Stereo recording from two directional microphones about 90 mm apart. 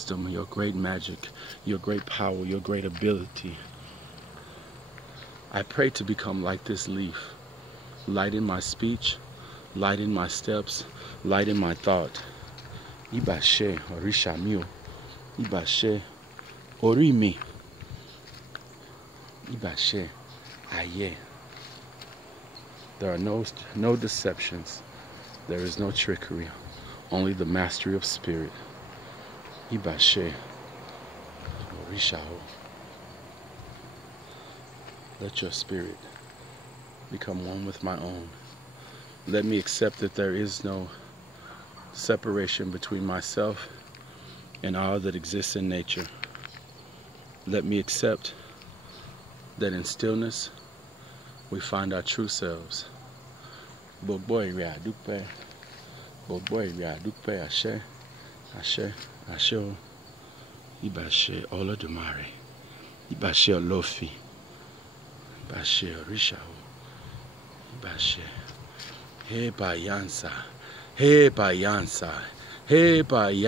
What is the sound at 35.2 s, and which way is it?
Speech, 70° right (ahead or behind).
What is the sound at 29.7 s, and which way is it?
Speech, 45° right (ahead or behind).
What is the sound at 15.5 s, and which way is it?
Speech, 60° right (ahead or behind).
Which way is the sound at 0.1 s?
50° right (ahead or behind).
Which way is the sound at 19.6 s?
55° right (ahead or behind).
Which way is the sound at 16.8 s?
85° right.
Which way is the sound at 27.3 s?
45° right (ahead or behind).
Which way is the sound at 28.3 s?
35° right (ahead or behind).